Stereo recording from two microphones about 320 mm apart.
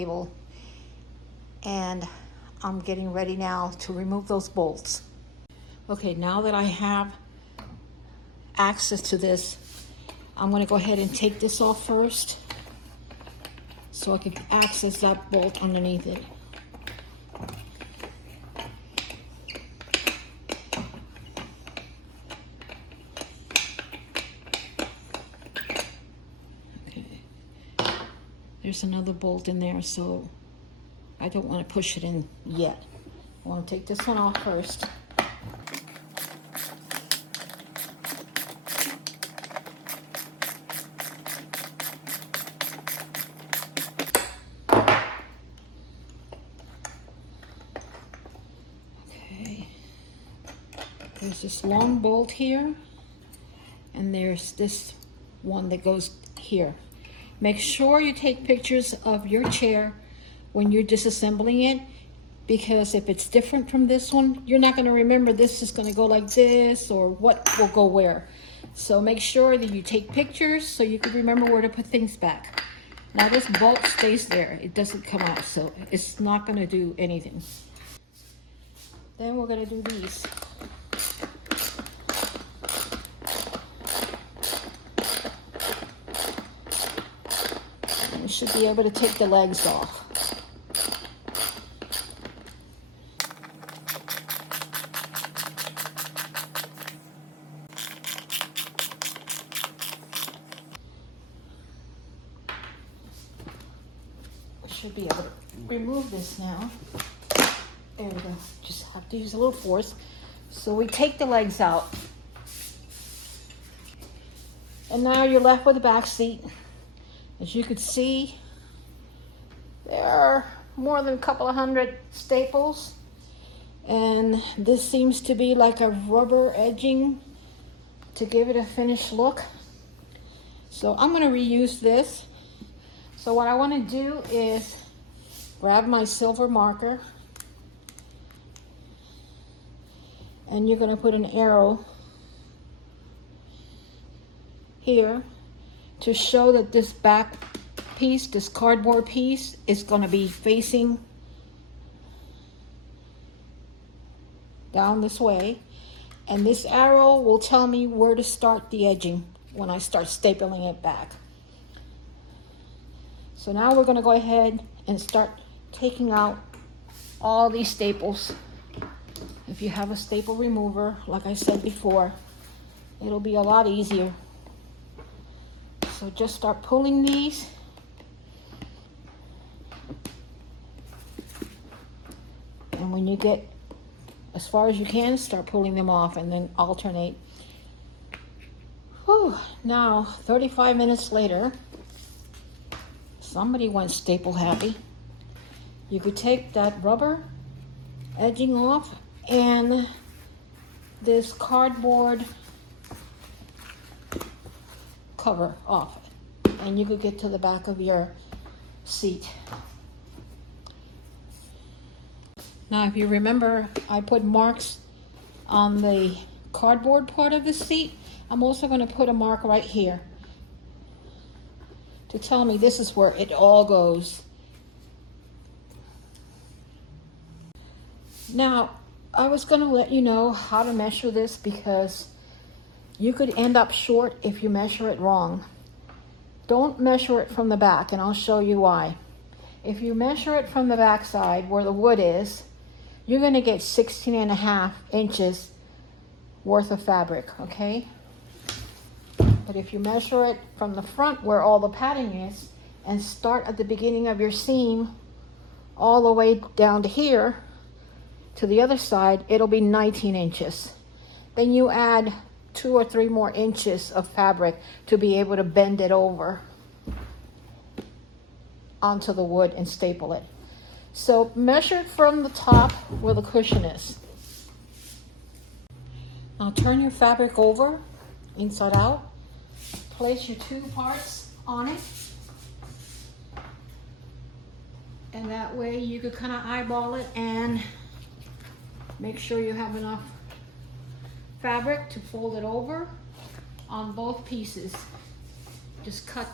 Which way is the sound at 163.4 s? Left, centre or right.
Centre.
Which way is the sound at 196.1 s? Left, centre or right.
Centre.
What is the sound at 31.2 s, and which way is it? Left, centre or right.
Speech, left.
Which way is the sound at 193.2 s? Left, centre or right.
Centre.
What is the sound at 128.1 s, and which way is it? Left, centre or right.
A woman's voice, centre.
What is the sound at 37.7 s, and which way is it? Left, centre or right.
Typing, centre.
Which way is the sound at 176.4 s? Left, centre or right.
Centre.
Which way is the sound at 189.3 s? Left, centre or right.
Centre.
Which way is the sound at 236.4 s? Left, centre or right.
Centre.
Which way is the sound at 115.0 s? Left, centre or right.
Centre.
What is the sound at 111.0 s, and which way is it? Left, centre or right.
Speech, centre.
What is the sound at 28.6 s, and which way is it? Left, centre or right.
Speech, left.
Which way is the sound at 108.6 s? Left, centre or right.
Centre.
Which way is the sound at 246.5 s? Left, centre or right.
Centre.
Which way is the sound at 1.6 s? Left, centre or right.
Centre.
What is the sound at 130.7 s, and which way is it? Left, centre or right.
Speech, centre.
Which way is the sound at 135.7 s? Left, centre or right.
Centre.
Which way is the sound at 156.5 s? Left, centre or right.
Centre.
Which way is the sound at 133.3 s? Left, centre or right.
Centre.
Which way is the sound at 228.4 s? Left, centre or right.
Centre.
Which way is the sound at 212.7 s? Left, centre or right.
Centre.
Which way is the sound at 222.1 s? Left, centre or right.
Centre.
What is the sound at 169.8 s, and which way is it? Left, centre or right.
Speech, centre.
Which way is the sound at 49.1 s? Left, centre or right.
Left.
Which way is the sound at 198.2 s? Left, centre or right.
Centre.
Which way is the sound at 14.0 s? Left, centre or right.
Left.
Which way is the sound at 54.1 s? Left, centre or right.
Centre.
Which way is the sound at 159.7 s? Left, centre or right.
Centre.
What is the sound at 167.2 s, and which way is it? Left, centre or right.
Speech, centre.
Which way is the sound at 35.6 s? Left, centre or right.
Centre.